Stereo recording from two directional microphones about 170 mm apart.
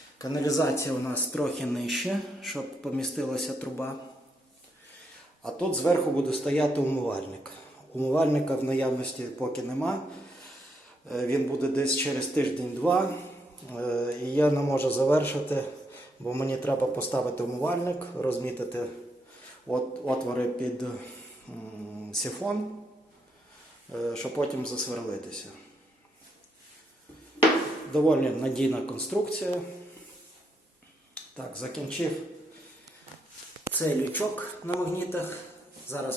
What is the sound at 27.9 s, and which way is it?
Speech, 5° left (ahead or behind).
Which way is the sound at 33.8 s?
10° left (ahead or behind).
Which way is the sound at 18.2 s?
10° left (ahead or behind).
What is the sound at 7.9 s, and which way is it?
A man's voice, 10° left (ahead or behind).